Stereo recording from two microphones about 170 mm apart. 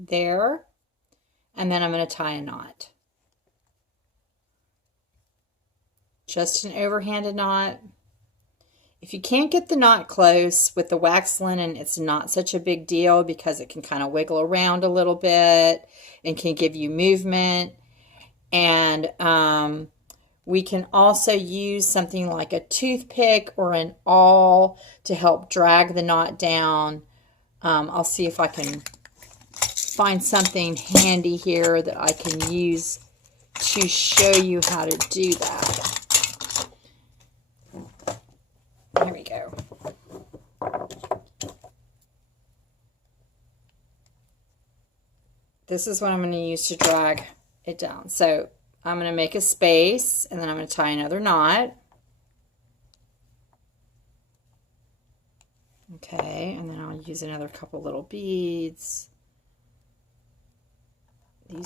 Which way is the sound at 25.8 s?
45° right (ahead or behind).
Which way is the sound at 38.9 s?
5° right (ahead or behind).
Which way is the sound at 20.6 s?
45° right (ahead or behind).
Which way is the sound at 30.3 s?
40° right (ahead or behind).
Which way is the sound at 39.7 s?
10° left (ahead or behind).